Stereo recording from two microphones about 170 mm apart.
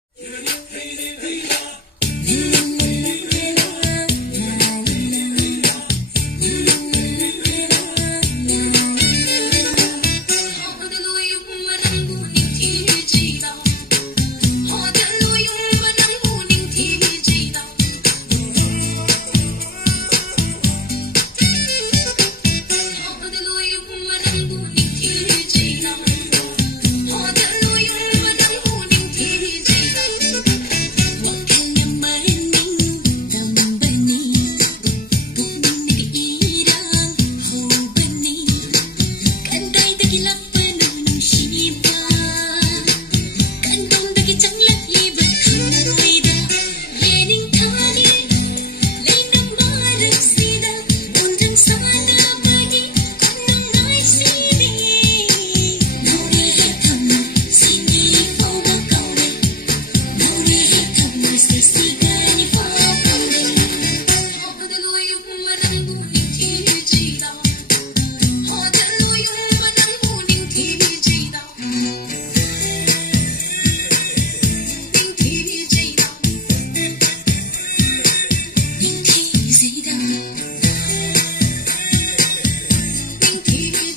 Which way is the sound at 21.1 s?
65° left (ahead or behind).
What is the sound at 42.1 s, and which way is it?
Music, 70° left (ahead or behind).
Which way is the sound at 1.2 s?
75° left (ahead or behind).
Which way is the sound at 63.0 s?
60° left (ahead or behind).